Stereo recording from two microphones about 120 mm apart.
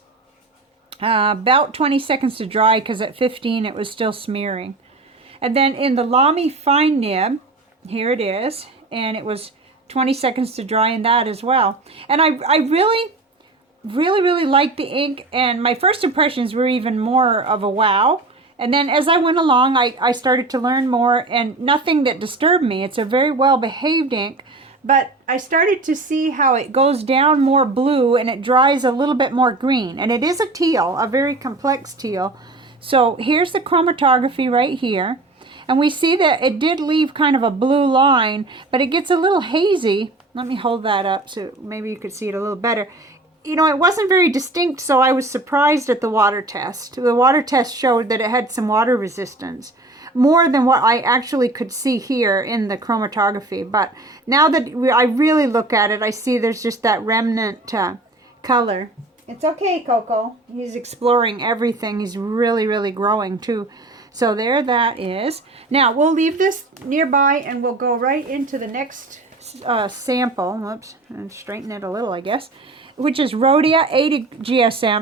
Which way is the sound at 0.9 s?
50° right (ahead or behind).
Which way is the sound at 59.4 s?
65° right (ahead or behind).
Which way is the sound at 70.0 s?
30° right (ahead or behind).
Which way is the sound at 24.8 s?
90° right.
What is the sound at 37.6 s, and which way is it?
Speech, 45° right (ahead or behind).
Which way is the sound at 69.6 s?
45° right (ahead or behind).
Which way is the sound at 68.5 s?
90° right.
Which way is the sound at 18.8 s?
45° right (ahead or behind).